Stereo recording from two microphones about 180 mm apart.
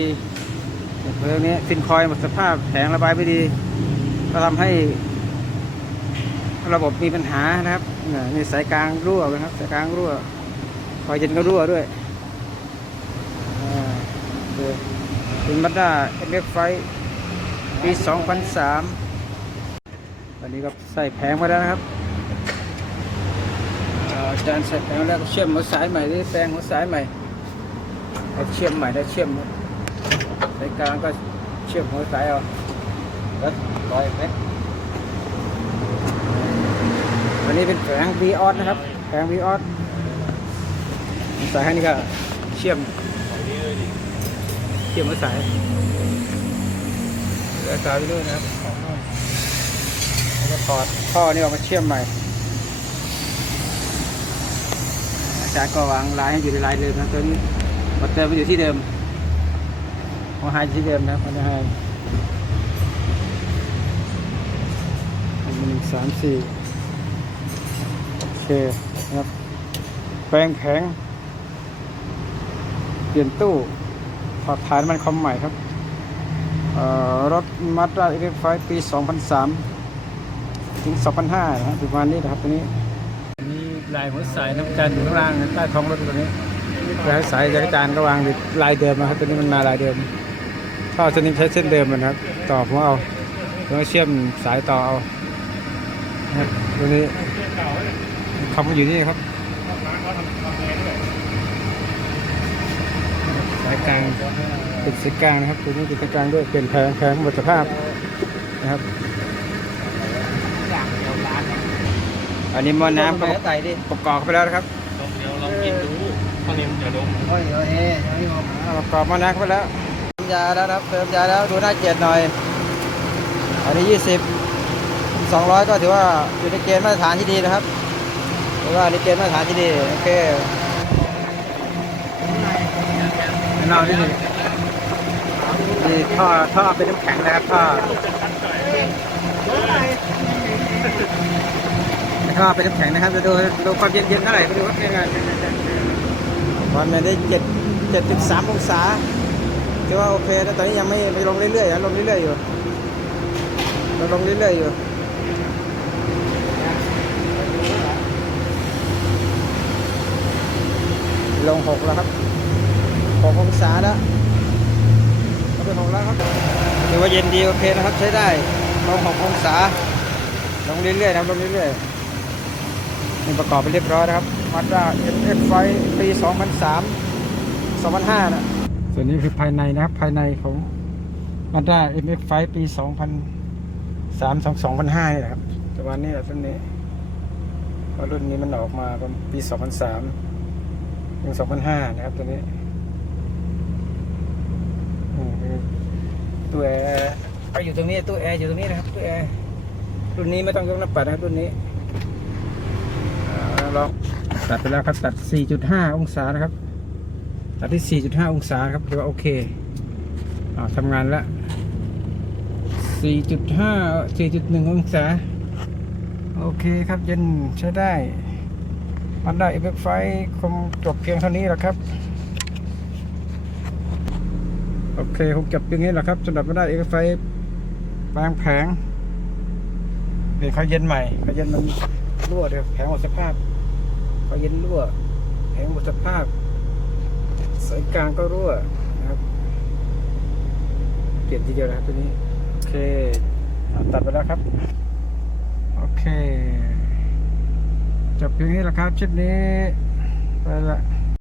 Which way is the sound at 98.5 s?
35° right (ahead or behind).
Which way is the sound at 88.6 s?
30° right (ahead or behind).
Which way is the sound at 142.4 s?
20° right (ahead or behind).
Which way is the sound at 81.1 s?
Centre (ahead or behind).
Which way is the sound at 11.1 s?
5° right (ahead or behind).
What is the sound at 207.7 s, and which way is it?
Speech, centre (ahead or behind).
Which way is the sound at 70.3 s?
10° right (ahead or behind).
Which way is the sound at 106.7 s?
20° right (ahead or behind).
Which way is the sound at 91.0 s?
30° right (ahead or behind).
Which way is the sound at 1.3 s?
15° right (ahead or behind).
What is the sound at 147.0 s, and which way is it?
Speech, 15° right (ahead or behind).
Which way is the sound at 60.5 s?
15° right (ahead or behind).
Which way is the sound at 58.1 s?
15° right (ahead or behind).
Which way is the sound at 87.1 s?
20° right (ahead or behind).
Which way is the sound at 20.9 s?
20° right (ahead or behind).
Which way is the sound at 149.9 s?
20° right (ahead or behind).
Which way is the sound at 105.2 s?
45° right (ahead or behind).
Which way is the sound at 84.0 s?
25° right (ahead or behind).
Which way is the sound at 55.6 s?
15° right (ahead or behind).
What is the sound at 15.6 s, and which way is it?
Speech, 5° right (ahead or behind).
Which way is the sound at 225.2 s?
10° right (ahead or behind).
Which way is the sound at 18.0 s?
Centre (ahead or behind).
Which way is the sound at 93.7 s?
40° right (ahead or behind).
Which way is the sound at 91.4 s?
35° right (ahead or behind).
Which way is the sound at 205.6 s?
Centre (ahead or behind).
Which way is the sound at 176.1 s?
10° right (ahead or behind).